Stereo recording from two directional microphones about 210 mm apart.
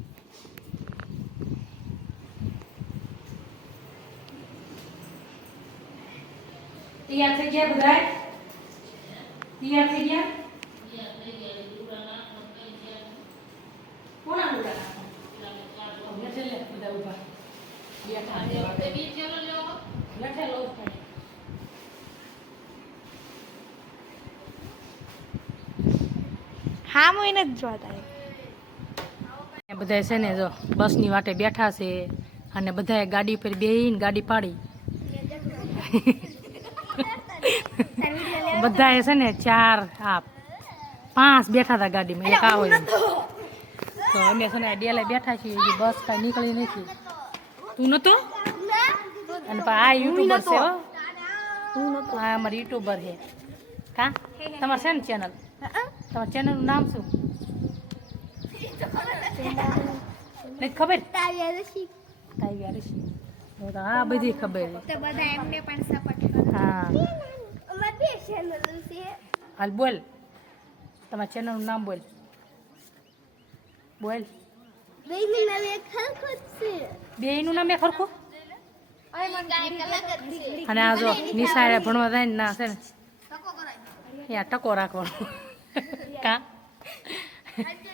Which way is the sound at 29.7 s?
Centre (ahead or behind).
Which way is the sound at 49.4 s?
10° right (ahead or behind).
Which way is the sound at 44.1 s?
45° left (ahead or behind).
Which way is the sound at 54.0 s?
5° left (ahead or behind).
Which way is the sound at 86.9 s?
5° right (ahead or behind).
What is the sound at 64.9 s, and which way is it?
Speech, 35° left (ahead or behind).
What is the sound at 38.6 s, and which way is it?
A woman's voice, 10° right (ahead or behind).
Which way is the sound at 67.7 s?
45° right (ahead or behind).